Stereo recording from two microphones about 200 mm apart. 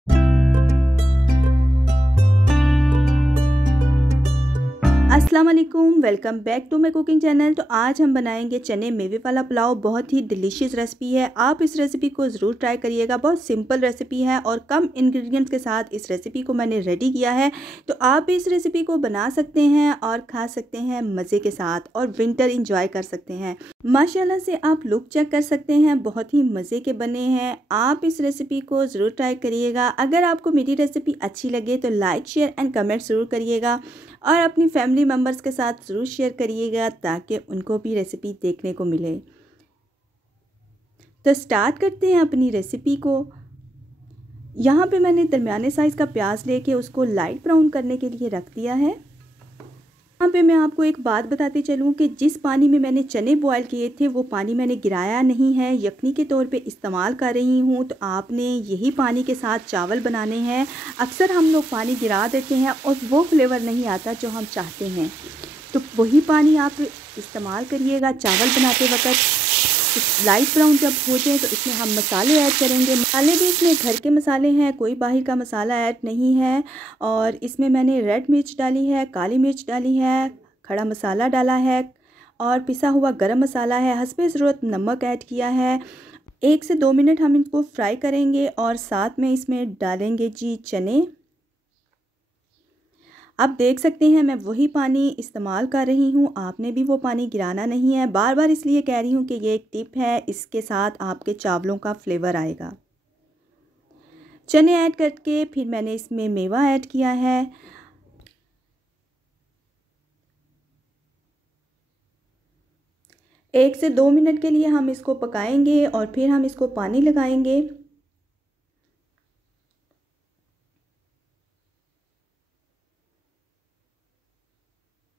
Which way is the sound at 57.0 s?
Centre (ahead or behind).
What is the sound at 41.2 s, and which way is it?
A woman's voice, centre (ahead or behind).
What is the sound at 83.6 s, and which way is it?
Speech, 5° left (ahead or behind).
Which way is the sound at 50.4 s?
5° right (ahead or behind).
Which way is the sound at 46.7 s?
15° right (ahead or behind).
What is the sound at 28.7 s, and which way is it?
Speech, 15° right (ahead or behind).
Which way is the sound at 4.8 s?
Centre (ahead or behind).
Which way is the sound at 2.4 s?
Centre (ahead or behind).